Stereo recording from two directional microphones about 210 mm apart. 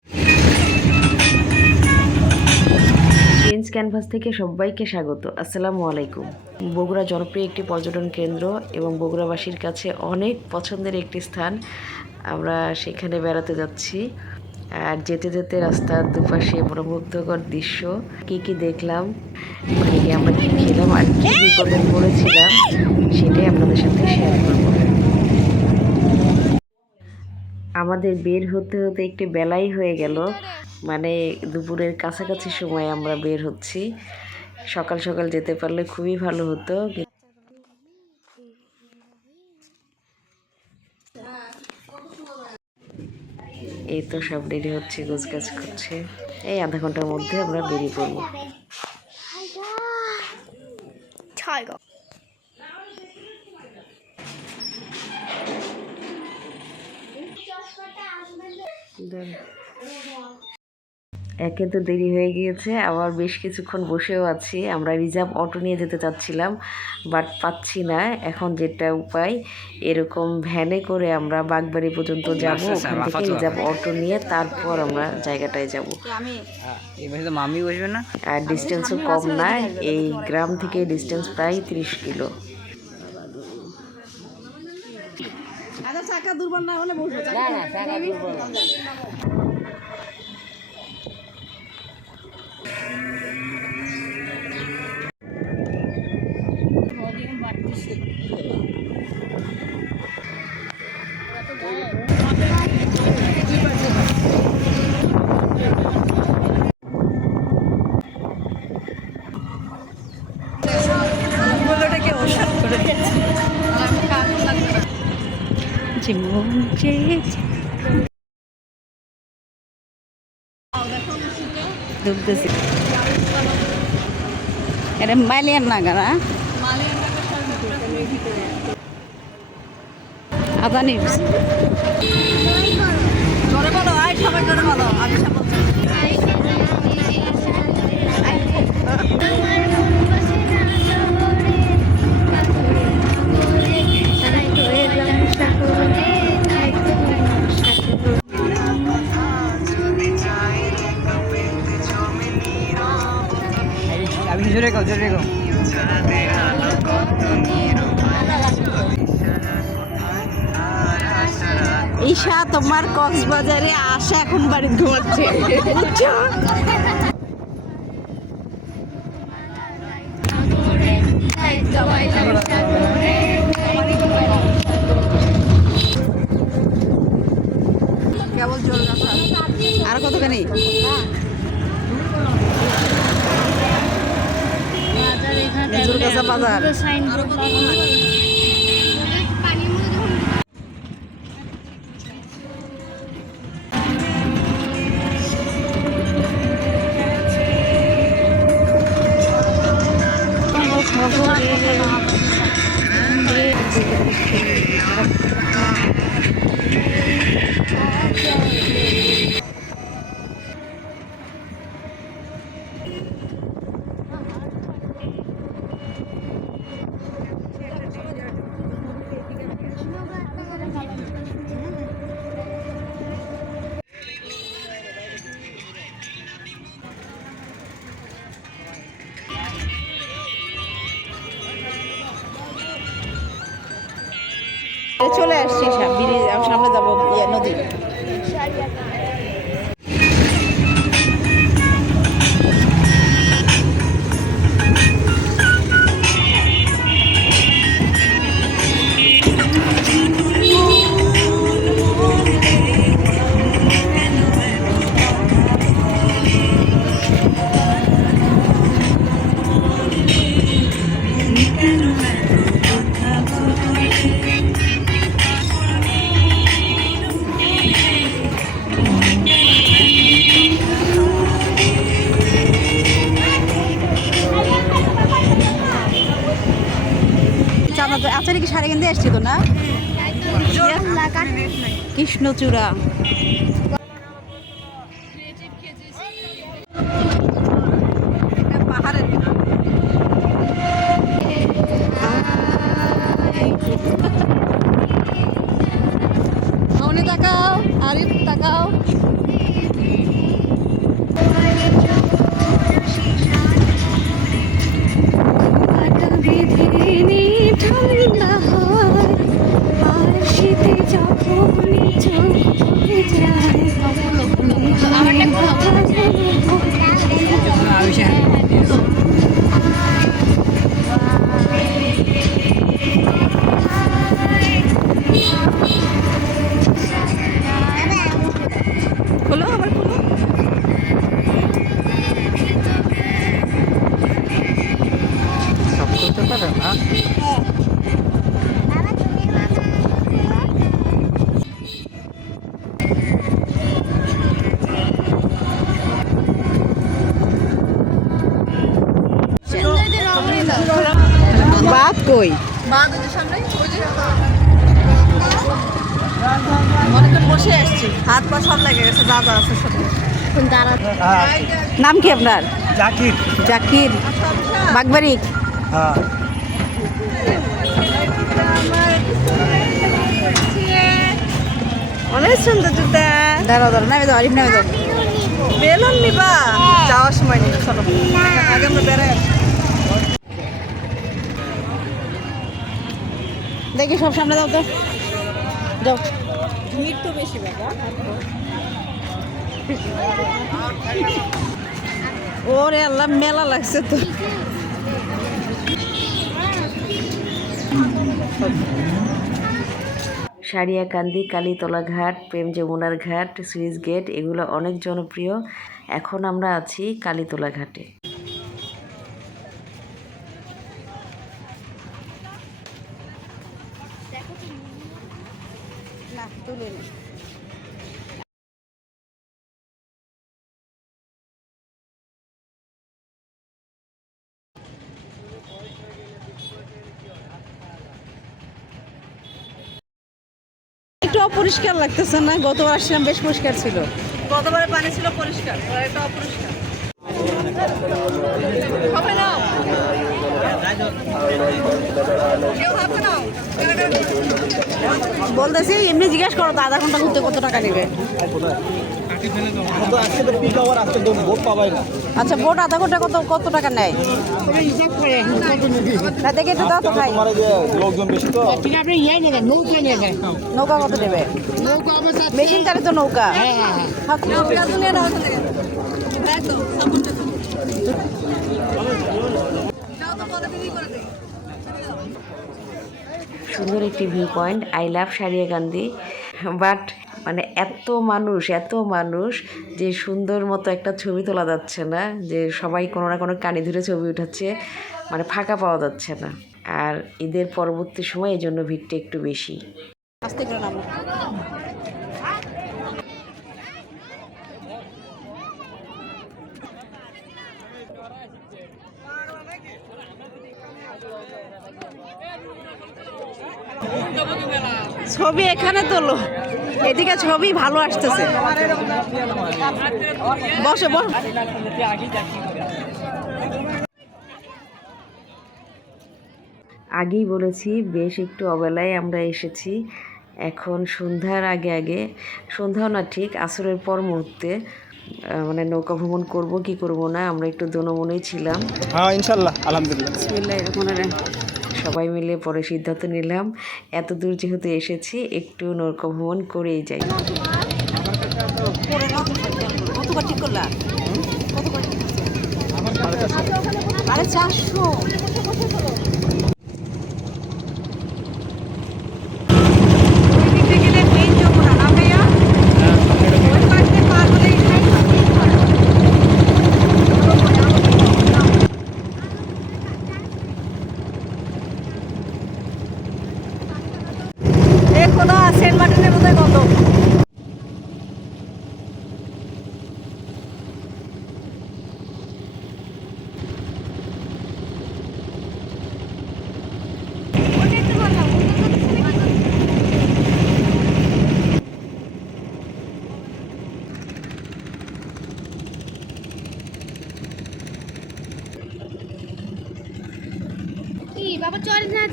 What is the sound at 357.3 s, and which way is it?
Speech, 25° right (ahead or behind).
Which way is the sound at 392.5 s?
25° left (ahead or behind).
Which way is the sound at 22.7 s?
Centre (ahead or behind).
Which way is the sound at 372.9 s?
5° right (ahead or behind).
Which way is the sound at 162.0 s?
20° left (ahead or behind).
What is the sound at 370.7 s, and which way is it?
Vehicle, 50° right (ahead or behind).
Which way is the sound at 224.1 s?
45° right (ahead or behind).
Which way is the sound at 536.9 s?
10° right (ahead or behind).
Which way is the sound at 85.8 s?
30° left (ahead or behind).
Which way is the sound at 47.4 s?
Centre (ahead or behind).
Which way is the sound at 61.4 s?
10° left (ahead or behind).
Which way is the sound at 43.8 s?
Centre (ahead or behind).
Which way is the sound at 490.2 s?
15° left (ahead or behind).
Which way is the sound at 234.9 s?
10° left (ahead or behind).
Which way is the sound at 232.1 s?
25° left (ahead or behind).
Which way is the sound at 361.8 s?
10° left (ahead or behind).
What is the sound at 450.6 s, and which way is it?
Speech, 30° right (ahead or behind).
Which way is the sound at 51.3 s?
10° right (ahead or behind).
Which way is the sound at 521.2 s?
5° left (ahead or behind).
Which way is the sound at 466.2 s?
35° left (ahead or behind).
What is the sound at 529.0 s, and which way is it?
Speech, centre (ahead or behind).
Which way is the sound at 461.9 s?
40° left (ahead or behind).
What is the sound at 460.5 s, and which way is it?
Speech, 15° right (ahead or behind).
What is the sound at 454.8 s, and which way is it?
Speech, 50° left (ahead or behind).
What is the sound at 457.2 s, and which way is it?
Speech, 25° right (ahead or behind).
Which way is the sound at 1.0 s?
25° left (ahead or behind).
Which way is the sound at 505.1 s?
10° left (ahead or behind).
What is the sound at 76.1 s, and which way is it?
Speech, 25° right (ahead or behind).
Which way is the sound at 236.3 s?
20° left (ahead or behind).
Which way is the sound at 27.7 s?
5° left (ahead or behind).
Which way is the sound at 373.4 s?
10° left (ahead or behind).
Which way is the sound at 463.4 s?
40° left (ahead or behind).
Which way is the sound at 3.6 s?
5° left (ahead or behind).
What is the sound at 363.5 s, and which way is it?
Speech, 10° left (ahead or behind).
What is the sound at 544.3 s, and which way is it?
Speech, 20° left (ahead or behind).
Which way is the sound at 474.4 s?
5° left (ahead or behind).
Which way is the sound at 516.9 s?
5° left (ahead or behind).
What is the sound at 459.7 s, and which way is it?
Speech, 45° left (ahead or behind).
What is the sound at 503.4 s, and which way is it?
Speech, 30° right (ahead or behind).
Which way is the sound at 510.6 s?
20° left (ahead or behind).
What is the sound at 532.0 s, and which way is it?
Speech, centre (ahead or behind).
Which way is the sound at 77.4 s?
10° right (ahead or behind).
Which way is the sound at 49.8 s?
15° left (ahead or behind).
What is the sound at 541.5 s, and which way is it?
Vehicle, 40° right (ahead or behind).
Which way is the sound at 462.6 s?
5° right (ahead or behind).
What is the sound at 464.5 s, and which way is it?
Speech, 10° left (ahead or behind).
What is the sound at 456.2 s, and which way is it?
Speech, 10° right (ahead or behind).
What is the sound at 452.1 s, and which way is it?
Speech, centre (ahead or behind).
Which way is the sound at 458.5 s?
30° left (ahead or behind).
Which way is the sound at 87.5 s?
45° right (ahead or behind).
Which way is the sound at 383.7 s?
20° left (ahead or behind).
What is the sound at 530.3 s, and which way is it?
Speech, 60° right (ahead or behind).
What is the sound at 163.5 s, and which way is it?
Speech, 25° left (ahead or behind).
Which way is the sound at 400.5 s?
10° left (ahead or behind).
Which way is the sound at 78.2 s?
5° left (ahead or behind).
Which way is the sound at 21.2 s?
30° left (ahead or behind).